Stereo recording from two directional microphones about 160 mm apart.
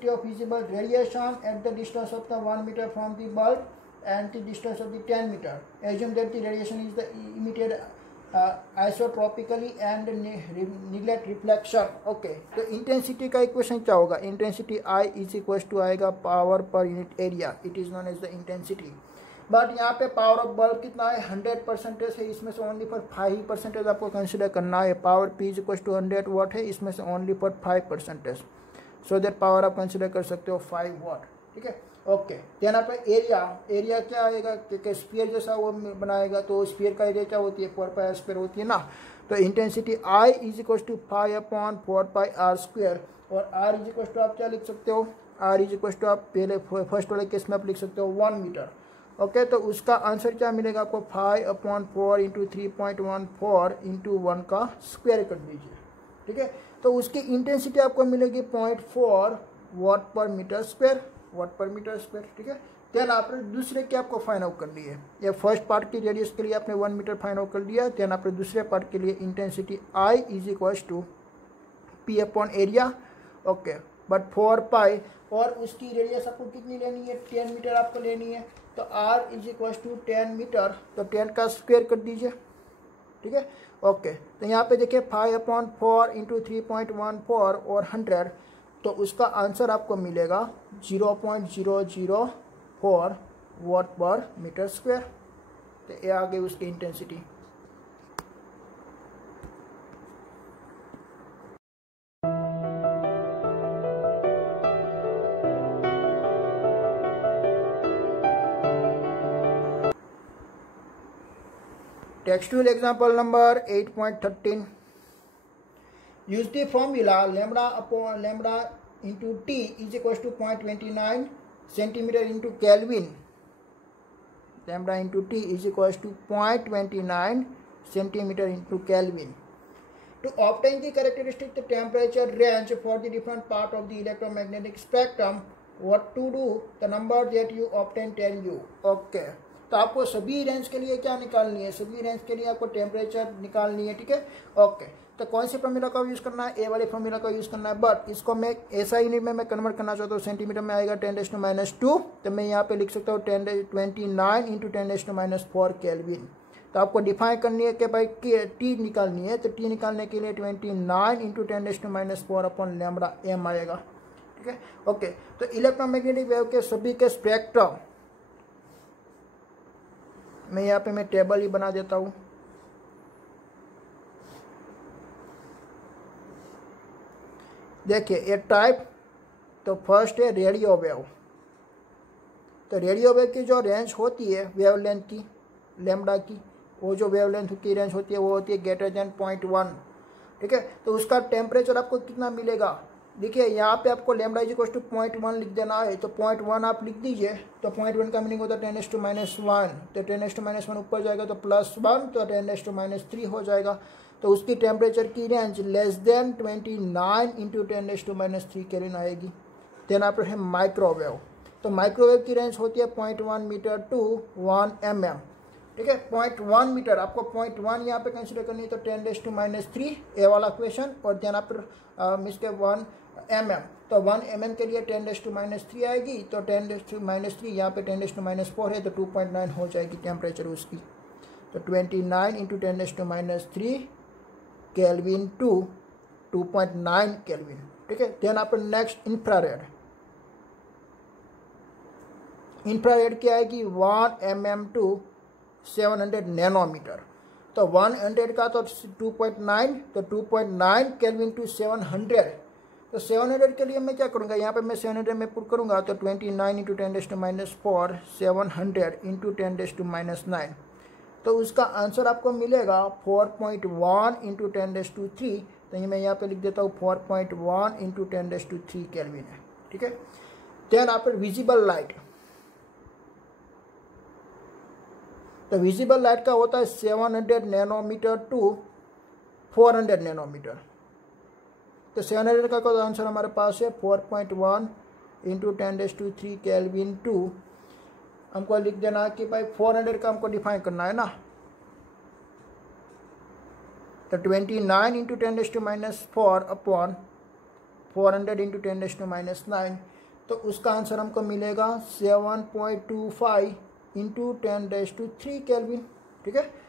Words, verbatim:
of visible radiation at the distance of the one meter from the bulb and the distance of the ten meter. Assume that the radiation is the emitted uh, isotropically and ne neglect reflection. Okay, तो intensity का equation क्या होगा? Intensity I is equal to आएगा power per unit area. It is known as the intensity. But यहाँ पे power of bulb कितना है? Hundred percentage है. इसमें से ओनली फॉर फाइव परसेंटेज आपको कंसिडर करना है. Power P is equal two hundred watt है. इसमें से only for five percentage. So that power आप कंसिडर कर सकते हो फाइव वाट. ठीक है. ओके. यहाँ पे एरिया एरिया क्या आएगा? क्योंकि स्फीयर जैसा वो बनाएगा तो स्फीयर का एरिया क्या होती है? फोर पाई स्क्वायर होती है ना. तो intensity I is equal to five upon four pi are square. और R इज इक्वल टू आप क्या लिख सकते हो? R इज इक्वल टू आप पहले फर्स्ट वाले केस में आप लिख सकते हो वन मीटर. ओके. तो उसका आंसर क्या मिलेगा आपको? Five upon four into three point one four into one का स्क्वायर कर दीजिए. ठीक है. तो उसकी इंटेंसिटी आपको मिलेगी पॉइंट फोर वाट पर मीटर स्क्वायर. वाट पर मीटर स्क्वायर. ठीक है. देन आपने दूसरे के आपको फाइंड आउट कर लिए. ये फर्स्ट पार्ट की रेडियस के लिए आपने वन मीटर फाइंड आउट कर लिया. देन आपने दूसरे पार्ट के लिए intensity I is equal to P upon area. Okay. But four pi और उसकी रेडियस आपको कितनी लेनी है? टेन मीटर आपको लेनी है. तो R is equal to ten metre. तो टेन का स्क्वायर कर दीजिए. ठीक है. ओके. तो यहाँ पे देखिए five upon four into three point one four और हंड्रेड. तो उसका आंसर आपको मिलेगा zero point zero zero four वाट पर मीटर स्क्वायर. तो ये आ गई उसकी intensity. Textual example number eight point thirteen. Use the formula lambda upon lambda into T is equals to zero point two nine centimeter into Kelvin. Lambda into T is equals to zero point two nine centimeter into Kelvin. To obtain the characteristic temperature range for the different part of the electromagnetic spectrum, what to do? The number that you obtain tell you. Okay. तो आपको सभी range के लिए क्या निकालनी है? सभी range के लिए आपको टेम्परेचर निकालनी है. ठीक है. ओके. तो कौन से फॉर्मूला का यूज़ करना है? ए वाले फॉर्मूला का यूज़ करना है. बट इसको मैं ऐसा यूनिट में मैं कन्वर्ट करना चाहता हूँ. सेंटीमीटर में आएगा ten raise to minus two. तो मैं यहाँ पे लिख सकता हूँ ten twenty nine into ten raise to minus four kelvin. तो आपको डिफाइन करनी है कि भाई टी निकालनी है. तो टी निकालने के लिए twenty nine into ten raise to minus four upon lambda M आएगा. ठीक है. ओके. तो इलेक्ट्रोमैग्नेटिक वेव के सभी के स्पेक्ट्रम मैं यहाँ पे मैं टेबल ही बना देता हूँ। देखिए ये टाइप तो फर्स्ट है रेडियो वेव। तो रेडियो वेव की जो रेंज होती है वेवलेंथ की लैम्डा की, वो जो वेवलेंथ की रेंज होती है वो होती है ग्रेटर देन पॉइंट वन। ठीक है, तो उसका टेम्परेचर आपको कितना मिलेगा? देखिए यहाँ पे आपको lambda is equal two point one लिख देना है, तो पॉइंट वन आप लिख दीजिए। तो पॉइंट वन का मीनिंग होता है ten S to minus one, तो ten S to minus one ऊपर जाएगा तो प्लस वन, तो ten S to minus three हो जाएगा। तो उसकी टेम्परेचर की range less than twenty nine into ten S to minus three kelvin आएगी। देन आपको है माइक्रोवेव। तो माइक्रोवेव की रेंज होती है point one metre to one M M. ठीक है, पॉइंट वन मीटर आपको पॉइंट वन यहाँ पे कंसिडर करनी है, तो ten raise to minus three ए वाला क्वेश्चन, और देन आप मिस के वन एम एम। तो वन एम एम के लिए ten raise to minus three आएगी, तो ten raise to minus three यहाँ पे ten raise to minus four है, तो टू पॉइंट नाइन हो जाएगी टेम्परेचर उसकी। तो twenty nine into ten raise to minus three kelvin to two point nine kelvin. ठीक है, देन आप नेक्स्ट इंफ्रारेड। इंफ्रारेड क्या आएगी? One M M to seven hundred nanometre. तो वन हंड्रेड का तो टू पॉइंट नाइन, तो two point nine kelvin to seven hundred. तो सेवन हंड्रेड के लिए मैं क्या करूँगा? यहाँ पे मैं सेवन हंड्रेड में पुट करूँगा, तो twenty nine into ten raise to minus four seven hundred into ten raise to minus nine. तो उसका आंसर आपको मिलेगा four point one into ten raise to three. तो ये मैं यहाँ पे लिख देता हूँ four point one into ten raise to three kelvin है। ठीक है, देन आप विजिबल लाइट। तो विजिबल लाइट का होता है seven hundred nanometre to four hundred nanometre. तो सेवन हंड्रेड का आंसर हमारे पास है four point one into ten raise to three kelvin to. हमको लिख देना कि भाई फोर हंड्रेड का हमको डिफाइन करना है ना। तो twenty nine into ten raise to minus four upon four hundred into ten raise to minus nine. तो उसका आंसर हमको मिलेगा seven point two five into ten raise to three kelvin. ठीक है,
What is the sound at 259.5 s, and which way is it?
Speech, 5° left (ahead or behind).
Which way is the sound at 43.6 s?
40° left (ahead or behind).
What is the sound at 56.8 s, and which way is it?
A woman's voice, 20° left (ahead or behind).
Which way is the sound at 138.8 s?
20° left (ahead or behind).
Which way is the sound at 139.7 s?
30° left (ahead or behind).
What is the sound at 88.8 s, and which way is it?
Speech, 30° left (ahead or behind).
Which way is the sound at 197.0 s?
40° left (ahead or behind).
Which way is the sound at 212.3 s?
25° left (ahead or behind).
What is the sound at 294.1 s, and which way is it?
Speech, 10° left (ahead or behind).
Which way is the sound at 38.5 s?
10° left (ahead or behind).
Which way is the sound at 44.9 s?
15° left (ahead or behind).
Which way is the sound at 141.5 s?
35° left (ahead or behind).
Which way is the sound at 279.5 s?
25° left (ahead or behind).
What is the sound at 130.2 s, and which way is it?
A woman's voice, 55° left (ahead or behind).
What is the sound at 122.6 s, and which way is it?
Speech, 20° left (ahead or behind).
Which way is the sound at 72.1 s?
15° left (ahead or behind).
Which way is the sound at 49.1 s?
10° left (ahead or behind).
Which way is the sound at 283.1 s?
25° left (ahead or behind).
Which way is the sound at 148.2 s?
15° left (ahead or behind).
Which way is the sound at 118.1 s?
50° left (ahead or behind).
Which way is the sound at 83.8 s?
20° left (ahead or behind).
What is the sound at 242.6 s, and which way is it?
Speech, 30° left (ahead or behind).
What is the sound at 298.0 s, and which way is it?
Speech, 5° left (ahead or behind).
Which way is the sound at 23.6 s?
10° left (ahead or behind).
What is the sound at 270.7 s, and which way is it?
Speech, 30° left (ahead or behind).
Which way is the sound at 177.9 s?
20° left (ahead or behind).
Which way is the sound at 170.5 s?
15° left (ahead or behind).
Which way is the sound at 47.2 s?
20° left (ahead or behind).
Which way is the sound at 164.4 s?
5° left (ahead or behind).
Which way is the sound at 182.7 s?
20° left (ahead or behind).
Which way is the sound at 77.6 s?
45° left (ahead or behind).